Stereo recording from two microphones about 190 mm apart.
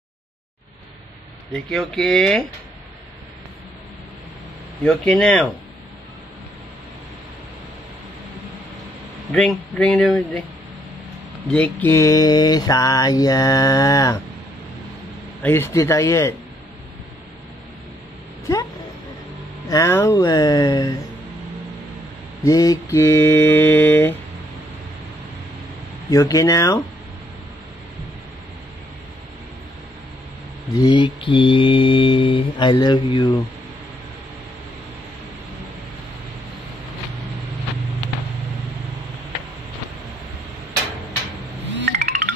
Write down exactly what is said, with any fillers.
Vicky okay? You okay now? Drink, drink, drink, drink. Vicky, sayang. Are you still tired? Awak. Vicky. You okay now? Vicky, I love you.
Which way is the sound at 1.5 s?
Centre (ahead or behind).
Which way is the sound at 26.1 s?
15° left (ahead or behind).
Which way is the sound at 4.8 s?
5° left (ahead or behind).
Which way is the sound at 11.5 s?
10° left (ahead or behind).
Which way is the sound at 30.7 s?
25° left (ahead or behind).